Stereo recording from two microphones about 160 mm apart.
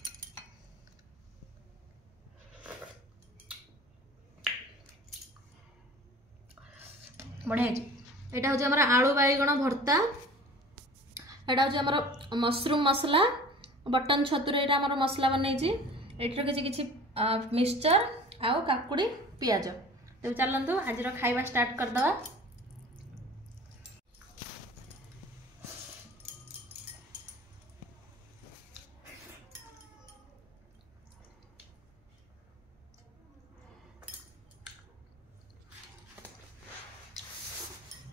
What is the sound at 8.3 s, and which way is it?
A woman's voice, 20° right (ahead or behind).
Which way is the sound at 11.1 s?
25° right (ahead or behind).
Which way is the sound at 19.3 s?
20° right (ahead or behind).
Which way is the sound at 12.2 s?
30° right (ahead or behind).